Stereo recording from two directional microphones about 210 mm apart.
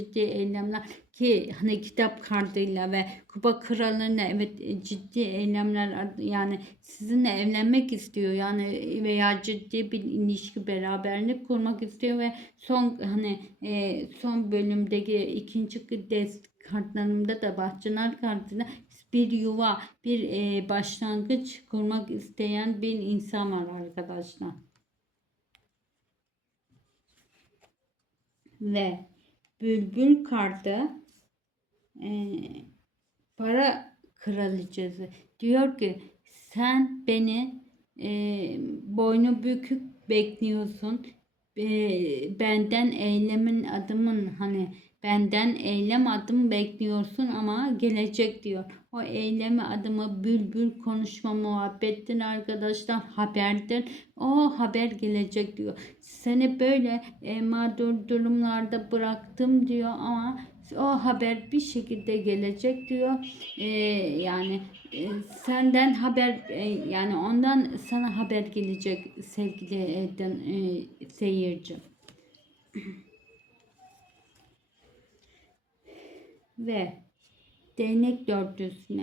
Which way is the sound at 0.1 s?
30° right (ahead or behind).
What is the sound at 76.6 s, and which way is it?
A woman's voice, 35° right (ahead or behind).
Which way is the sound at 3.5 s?
35° right (ahead or behind).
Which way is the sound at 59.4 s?
30° right (ahead or behind).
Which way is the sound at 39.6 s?
30° right (ahead or behind).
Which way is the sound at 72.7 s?
30° right (ahead or behind).